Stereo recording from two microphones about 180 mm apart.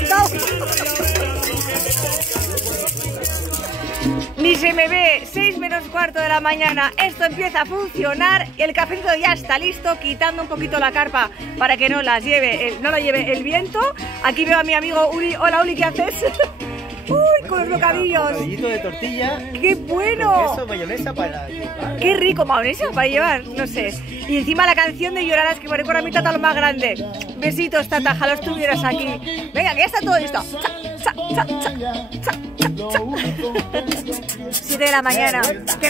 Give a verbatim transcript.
Ni se me ve, seis menos cuarto de la mañana, esto empieza a funcionar y el cafecito ya está listo, quitando un poquito la carpa para que no las lleve, el, no la lleve el viento. Aquí veo a mi amigo Uli. Hola Uli, ¿qué haces? Uy, con los bocadillos. Bocadillito de tortilla. ¡Qué bueno! Con queso, mayonesa para llevar. ¡Qué rico! ¿Mayonesa para llevar? No sé. Y encima la canción de Llorarás, que me recuerda a mi tata lo más grande. Besitos, tata, ojalá estuvieras aquí. Venga, que ya está todo listo. Cha, cha, cha, cha, cha, cha. siete de la mañana. ¿Qué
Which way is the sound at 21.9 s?
5° right (ahead or behind).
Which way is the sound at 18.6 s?
30° left (ahead or behind).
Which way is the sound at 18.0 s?
20° right (ahead or behind).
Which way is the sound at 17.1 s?
35° right (ahead or behind).